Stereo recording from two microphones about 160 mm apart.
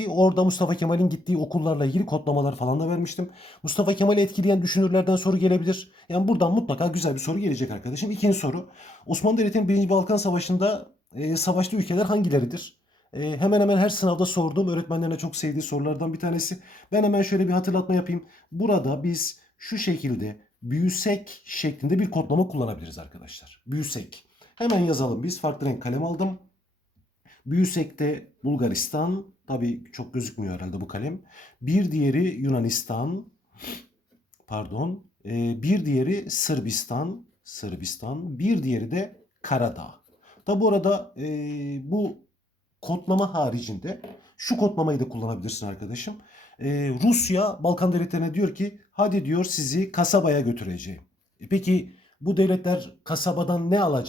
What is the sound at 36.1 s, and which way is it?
Speech, 55° left (ahead or behind).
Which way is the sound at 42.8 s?
35° left (ahead or behind).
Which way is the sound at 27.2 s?
60° left (ahead or behind).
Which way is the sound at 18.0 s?
65° left (ahead or behind).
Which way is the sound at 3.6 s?
30° left (ahead or behind).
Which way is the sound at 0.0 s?
30° left (ahead or behind).